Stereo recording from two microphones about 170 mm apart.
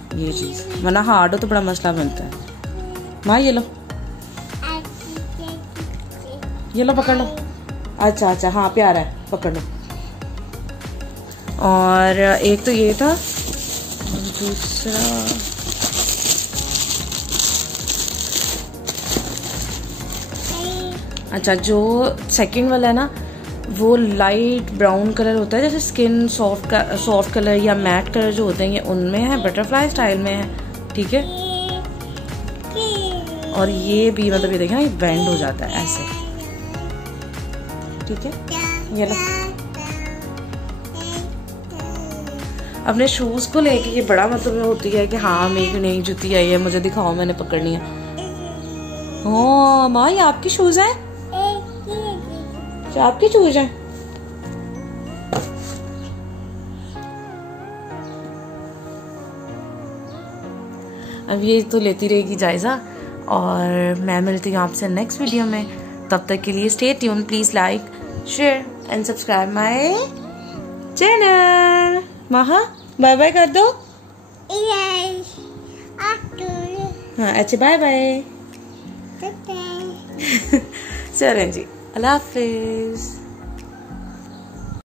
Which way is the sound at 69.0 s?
15° left (ahead or behind).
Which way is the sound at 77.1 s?
40° left (ahead or behind).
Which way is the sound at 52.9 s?
30° left (ahead or behind).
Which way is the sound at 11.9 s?
Centre (ahead or behind).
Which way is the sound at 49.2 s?
30° left (ahead or behind).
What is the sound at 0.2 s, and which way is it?
Speech, 20° left (ahead or behind).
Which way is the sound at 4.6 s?
20° right (ahead or behind).